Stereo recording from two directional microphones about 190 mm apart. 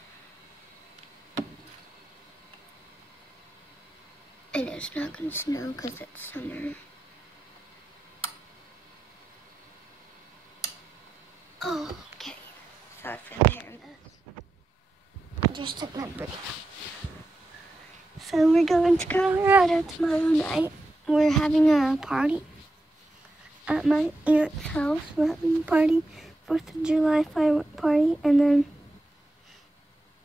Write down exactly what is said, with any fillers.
And it's not gonna snow because it's summer. Oh, okay. Sorry for the hair mess. I just took my break. So we're going to Colorado tomorrow night. We're having a party at my aunt's house. We're having a party, fourth of July firework party, and then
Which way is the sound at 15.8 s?
25° right (ahead or behind).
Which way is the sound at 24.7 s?
5° left (ahead or behind).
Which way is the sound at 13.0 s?
10° left (ahead or behind).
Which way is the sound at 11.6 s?
Centre (ahead or behind).